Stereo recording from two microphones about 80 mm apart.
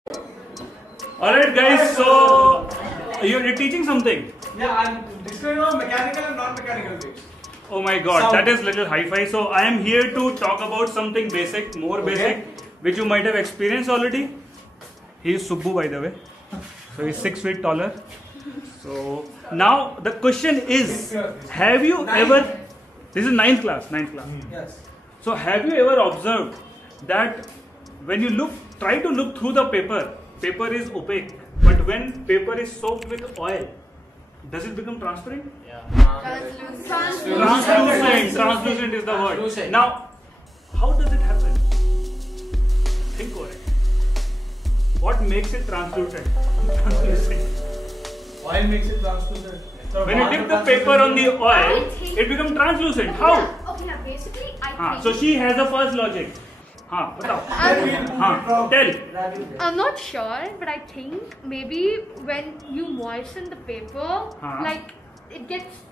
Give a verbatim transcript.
Alright guys, so you're, you're teaching something? Yeah, I'm discussing mechanical and non-mechanical things. Oh my god, Sound. That is little hi-fi. So I am here to talk about something basic, more basic, okay, which you might have experienced already. He is Subbu, by the way. So he's six feet taller. So now the question is, have you Nine. ever, this is ninth class, ninth class. Yes. So have you ever observed that when you look, try to look through the paper, paper is opaque, but when paper is soaked with oil, does it become transparent? Yeah. Translucent. Translucent. Translucent is the word. Translucent. Now, how does it happen? Think over it. What makes it translucent? Translucent. Oil makes it translucent. When you dip the paper on the oil, it becomes translucent. How? Okay, now basically, I think. So she has a first logic. Haan, batao. Haan, tell. I'm not sure, but I think maybe when you moisten the paper, Haan. like it gets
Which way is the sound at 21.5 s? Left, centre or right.
Centre.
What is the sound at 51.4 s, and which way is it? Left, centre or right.
A woman's voice, centre.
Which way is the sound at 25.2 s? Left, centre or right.
Centre.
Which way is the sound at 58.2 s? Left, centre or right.
Centre.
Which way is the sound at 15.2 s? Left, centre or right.
Centre.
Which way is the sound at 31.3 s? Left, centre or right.
Centre.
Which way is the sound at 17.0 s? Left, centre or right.
Centre.